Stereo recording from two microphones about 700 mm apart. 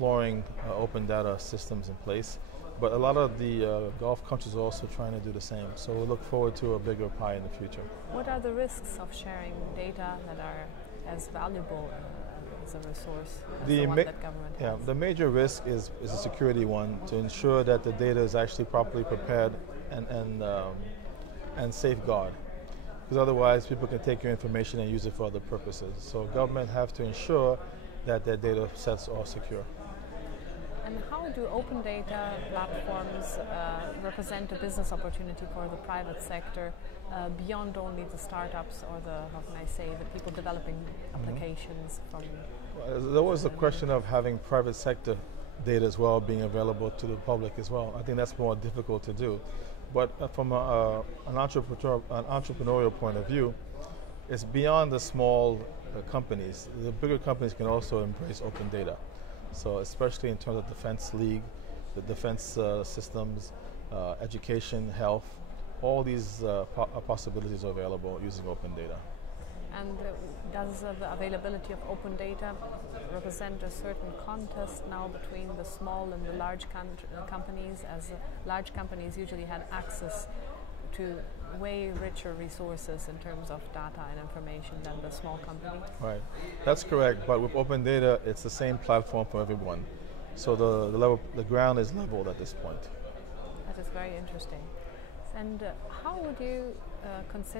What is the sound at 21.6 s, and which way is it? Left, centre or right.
Speech, right.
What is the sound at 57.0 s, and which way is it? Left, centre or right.
A man's voice, right.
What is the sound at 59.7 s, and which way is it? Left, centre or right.
A man's voice, right.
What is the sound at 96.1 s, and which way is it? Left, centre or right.
A woman's voice, left.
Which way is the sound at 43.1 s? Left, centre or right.
Right.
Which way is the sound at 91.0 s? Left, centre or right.
Right.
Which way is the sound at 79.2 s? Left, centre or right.
Left.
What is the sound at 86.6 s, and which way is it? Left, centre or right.
A man's voice, right.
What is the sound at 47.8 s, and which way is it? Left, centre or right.
A man's voice, right.